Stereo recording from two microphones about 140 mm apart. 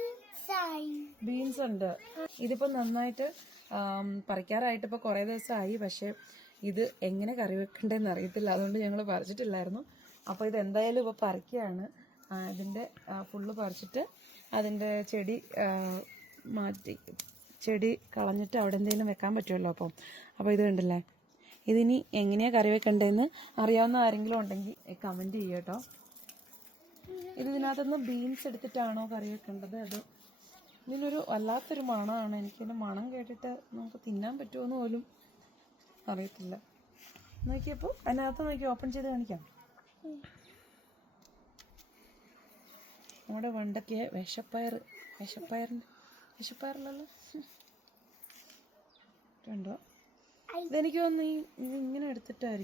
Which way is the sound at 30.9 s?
35° right (ahead or behind).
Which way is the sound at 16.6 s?
90° right.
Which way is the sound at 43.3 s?
35° right (ahead or behind).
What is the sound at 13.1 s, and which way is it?
Speech, 35° right (ahead or behind).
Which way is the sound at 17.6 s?
65° right (ahead or behind).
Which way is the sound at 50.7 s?
30° right (ahead or behind).